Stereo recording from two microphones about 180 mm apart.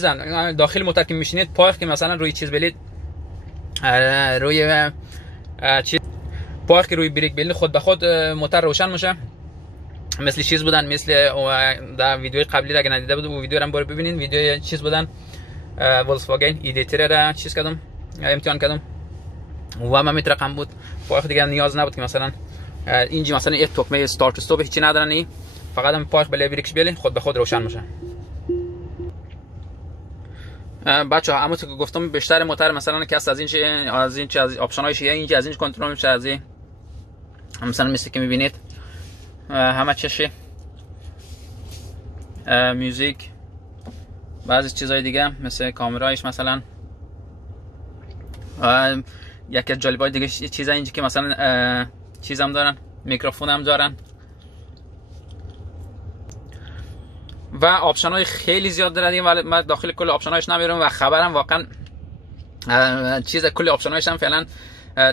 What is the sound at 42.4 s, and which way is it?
Speech, 10° left (ahead or behind).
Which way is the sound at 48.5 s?
15° left (ahead or behind).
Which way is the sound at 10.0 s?
5° left (ahead or behind).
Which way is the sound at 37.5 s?
15° left (ahead or behind).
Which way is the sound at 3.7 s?
10° left (ahead or behind).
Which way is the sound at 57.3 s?
20° left (ahead or behind).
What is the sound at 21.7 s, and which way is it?
Speech, 15° left (ahead or behind).